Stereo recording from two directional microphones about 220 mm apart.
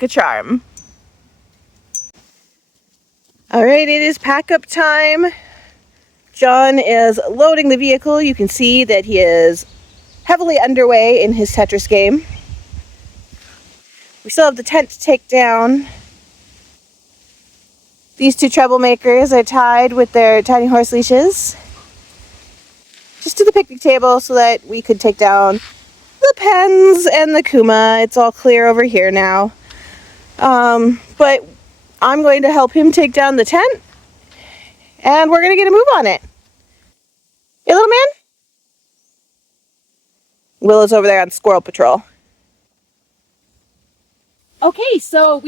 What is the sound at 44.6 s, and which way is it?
A woman's voice, 25° left (ahead or behind).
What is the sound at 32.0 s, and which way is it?
Speech, 15° right (ahead or behind).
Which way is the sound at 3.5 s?
10° right (ahead or behind).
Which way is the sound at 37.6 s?
10° right (ahead or behind).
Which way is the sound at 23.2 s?
10° right (ahead or behind).